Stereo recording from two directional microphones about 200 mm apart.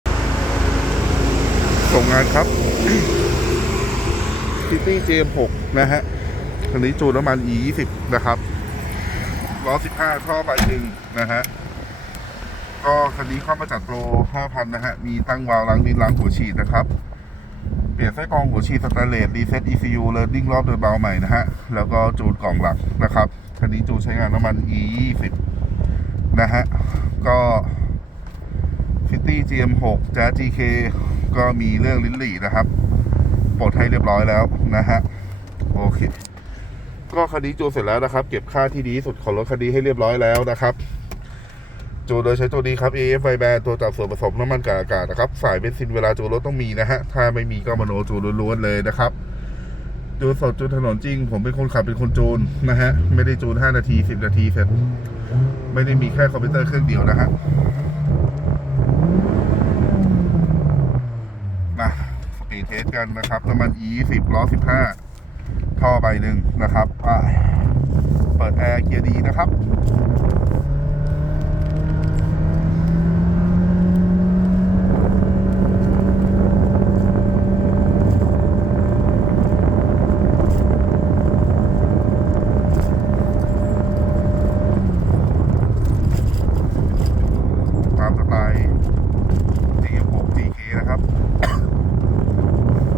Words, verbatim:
ส่งงานครับ City เจ เอ็ม หก นะฮะคันนี้จูนน้ำมัน อี ยี่สิบ นะครับล้อสิบห้าท่อใบหนึ่งนะฮะก็คันนี้เข้ามาจัดโปร ห้าพัน นะฮะมีตั้งวาล์วล้างดินล้างหัวฉีดนะครับเปลี่ยนไส้กรองหัวฉีดสแตนเลสรีเซ็ต อี ซี ยู เลิร์นนิ่งรอบเดินเบาใหม่นะฮะแล้วก็จูนกล่องหลักนะครับคันนี้จูนใช้งานน้ำมัน อี ยี่สิบ นะฮะก็ City เจ เอ็ม หก Jazz จี เค ก็มีเรื่องลิ้นหลี่นะครับปลดให้เรียบร้อยแล้วนะฮะโอเคก็คันนี้จูนเสร็จแล้วนะครับเก็บค่าที่ดีที่สุดของรถคันนี้ให้เรียบร้อยแล้วนะครับจูนโดยใช้ตัวนี้ครับ เอ เอฟ ไวแบนตัวจับส่วนผสมน้ำมันกับอากาศนะครับสายเบนซินเวลาจูนรถต้องมีนะฮะถ้าไม่มีก็มโนจูนล้วนๆเลยนะครับจูนสดจูนถนนจริงผมเป็นคนขับเป็นคนจูนนะฮะไม่ได้จูนห้านาทีสิบนาทีเสร็จไม่ได้มีแค่คอมพิวเตอร์เครื่องเดียวนะฮะมาสปีดเทสกันนะครับน้ำมัน อี ยี่สิบ ล้อสิบห้าท่อใบหนึ่งนะครับเปิดแอร์เกียร์ดีนะครับตามสไตล์ จี เอ็ม หก จี เค นะครับ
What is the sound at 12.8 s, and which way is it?
Speech, 5° left (ahead or behind).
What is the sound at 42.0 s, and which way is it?
Speech, 5° left (ahead or behind).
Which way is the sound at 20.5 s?
Centre (ahead or behind).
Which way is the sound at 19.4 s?
70° left (ahead or behind).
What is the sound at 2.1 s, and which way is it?
Speech, 15° left (ahead or behind).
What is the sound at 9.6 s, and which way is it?
Speech, 5° left (ahead or behind).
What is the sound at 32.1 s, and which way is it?
Speech, centre (ahead or behind).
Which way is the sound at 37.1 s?
Centre (ahead or behind).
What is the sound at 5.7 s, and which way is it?
Speech, 20° left (ahead or behind).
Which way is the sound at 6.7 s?
5° left (ahead or behind).